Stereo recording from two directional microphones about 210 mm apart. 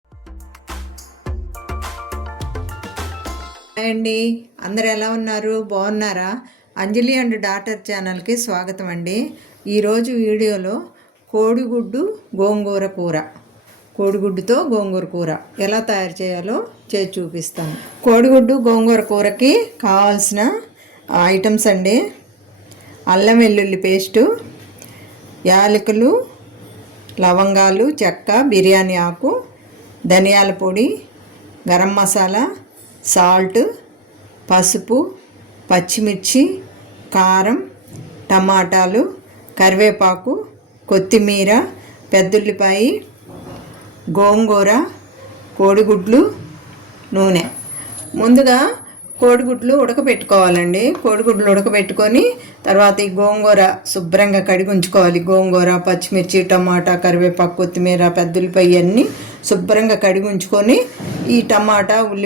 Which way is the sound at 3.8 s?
40° right (ahead or behind).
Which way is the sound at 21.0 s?
45° right (ahead or behind).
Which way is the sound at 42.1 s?
40° right (ahead or behind).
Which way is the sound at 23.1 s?
45° right (ahead or behind).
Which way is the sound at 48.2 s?
40° right (ahead or behind).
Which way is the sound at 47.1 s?
30° right (ahead or behind).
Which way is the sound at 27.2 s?
45° right (ahead or behind).